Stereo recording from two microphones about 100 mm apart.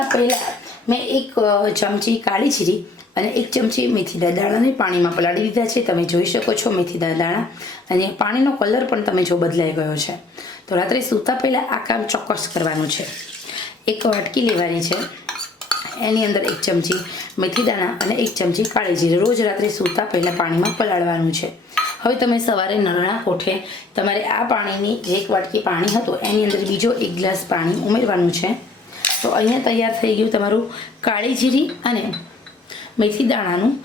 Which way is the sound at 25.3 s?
30° left (ahead or behind).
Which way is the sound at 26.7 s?
40° left (ahead or behind).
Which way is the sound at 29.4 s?
45° left (ahead or behind).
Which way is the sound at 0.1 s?
30° left (ahead or behind).